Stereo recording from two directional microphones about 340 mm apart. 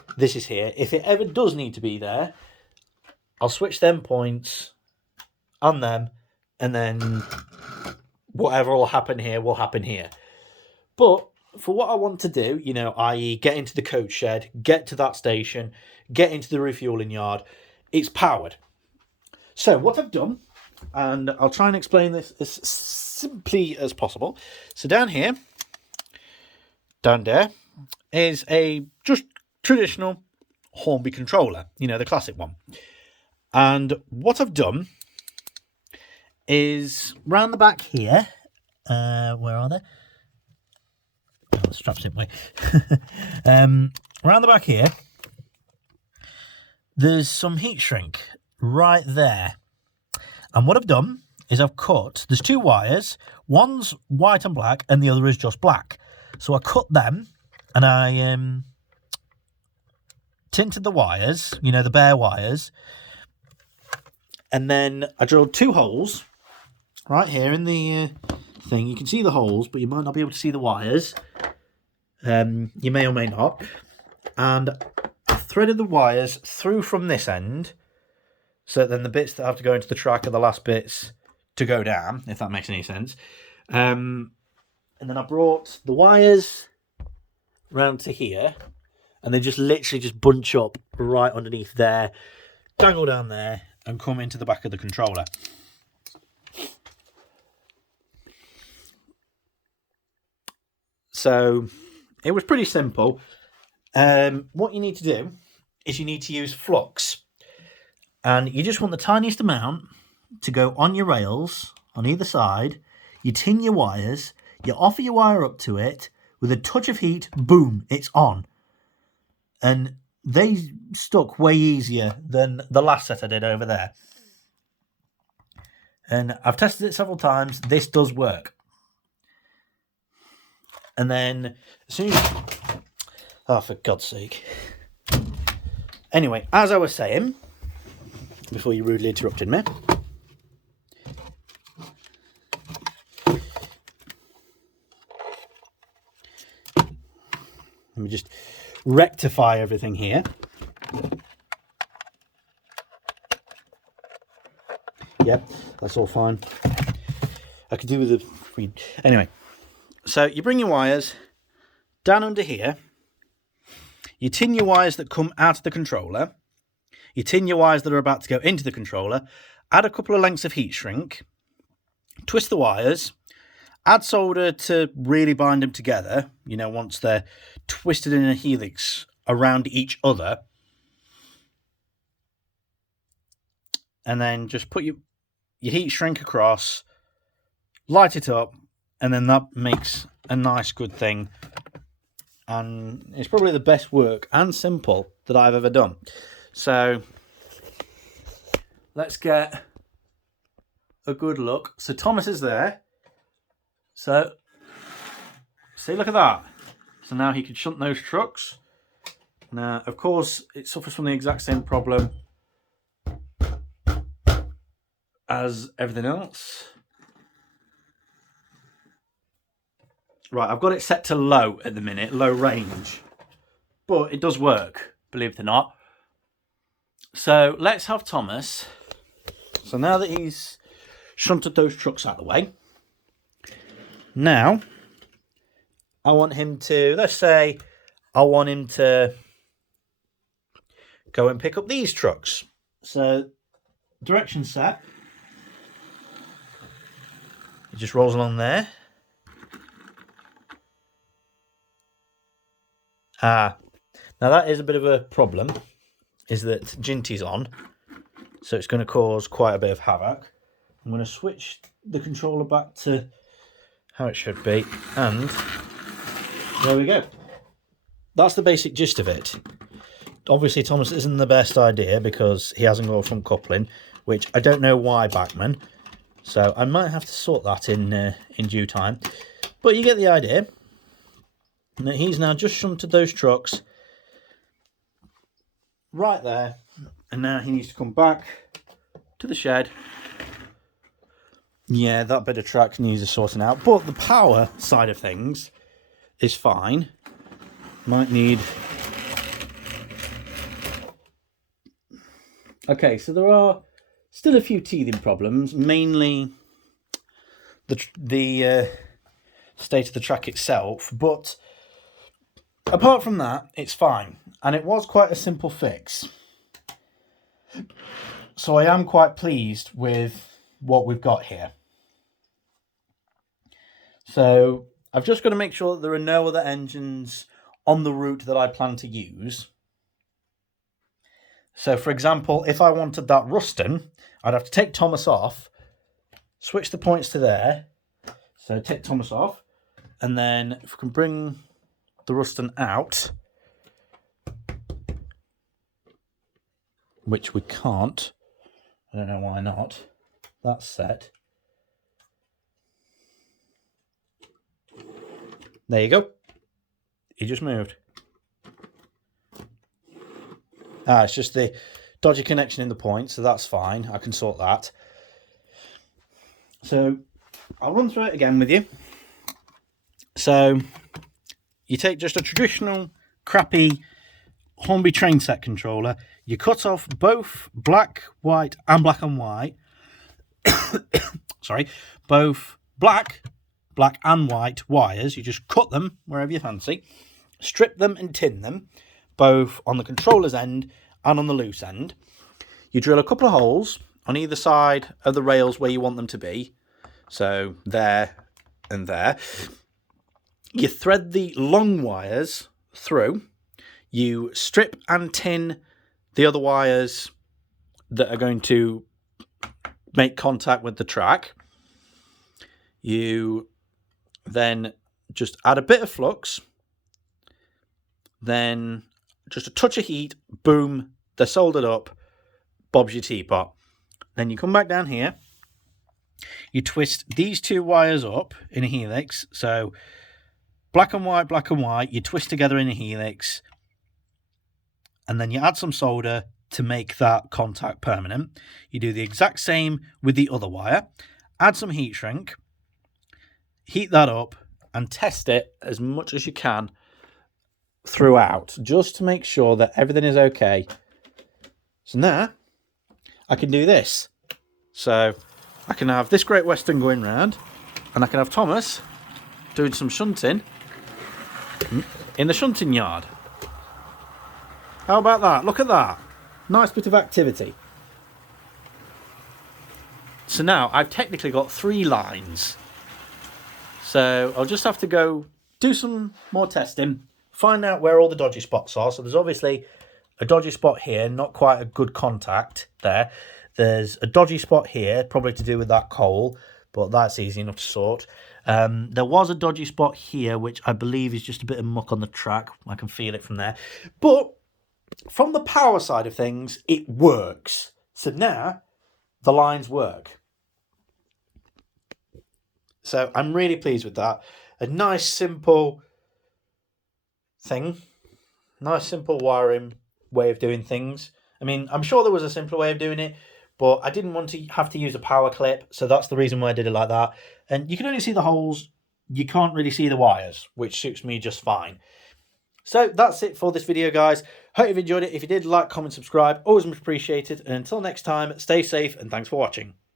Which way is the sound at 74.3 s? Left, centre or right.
Centre.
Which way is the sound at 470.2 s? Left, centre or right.
Centre.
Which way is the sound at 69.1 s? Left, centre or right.
Centre.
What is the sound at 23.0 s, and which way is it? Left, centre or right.
Speech, centre.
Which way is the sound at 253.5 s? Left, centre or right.
Centre.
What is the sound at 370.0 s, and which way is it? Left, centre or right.
Computer keyboard, centre.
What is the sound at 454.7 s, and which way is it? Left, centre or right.
Speech, centre.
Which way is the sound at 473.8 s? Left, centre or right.
Centre.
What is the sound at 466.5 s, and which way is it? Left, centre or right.
Speech, centre.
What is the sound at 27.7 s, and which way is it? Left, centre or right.
Speech, centre.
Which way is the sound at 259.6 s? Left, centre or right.
Right.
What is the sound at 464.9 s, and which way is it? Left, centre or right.
Speech, centre.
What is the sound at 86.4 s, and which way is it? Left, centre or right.
Speech, centre.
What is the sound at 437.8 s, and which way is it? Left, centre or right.
Speech, centre.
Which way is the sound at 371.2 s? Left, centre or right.
Centre.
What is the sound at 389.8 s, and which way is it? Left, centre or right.
Speech, centre.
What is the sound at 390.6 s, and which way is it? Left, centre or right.
Speech, centre.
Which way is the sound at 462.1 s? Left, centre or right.
Centre.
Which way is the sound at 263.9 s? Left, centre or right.
Centre.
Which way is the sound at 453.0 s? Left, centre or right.
Centre.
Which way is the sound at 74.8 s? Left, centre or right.
Right.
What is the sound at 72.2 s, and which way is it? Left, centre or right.
Speech, centre.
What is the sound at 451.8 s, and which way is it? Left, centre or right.
Speech, centre.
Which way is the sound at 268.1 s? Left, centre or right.
Centre.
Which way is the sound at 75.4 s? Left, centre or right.
Centre.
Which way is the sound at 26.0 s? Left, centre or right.
Centre.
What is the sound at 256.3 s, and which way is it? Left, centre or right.
Speech, centre.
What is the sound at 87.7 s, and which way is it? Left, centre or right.
Speech, centre.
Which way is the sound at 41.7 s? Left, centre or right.
Right.